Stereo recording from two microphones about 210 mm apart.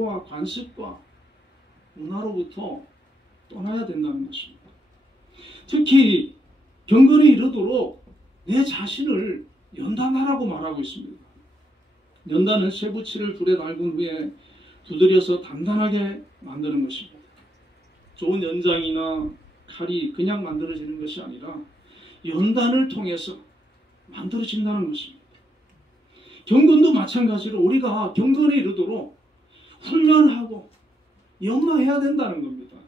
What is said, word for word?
관습과 문화로부터 떠나야 된다는 것입니다. 특히 경건에 이르도록 내 자신을 연단하라고 말하고 있습니다. 연단은 쇠붙이를 불에 달군 후에 두드려서 단단하게 만드는 것입니다. 좋은 연장이나 칼이 그냥 만들어지는 것이 아니라 연단을 통해서 만들어진다는 것입니다. 경건도 마찬가지로 우리가 경건에 이르도록 훈련하고 연마해야 된다는 겁니다.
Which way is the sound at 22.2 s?
20° right (ahead or behind).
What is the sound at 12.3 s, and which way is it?
A man's voice, 25° right (ahead or behind).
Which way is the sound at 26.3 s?
25° right (ahead or behind).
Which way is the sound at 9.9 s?
25° right (ahead or behind).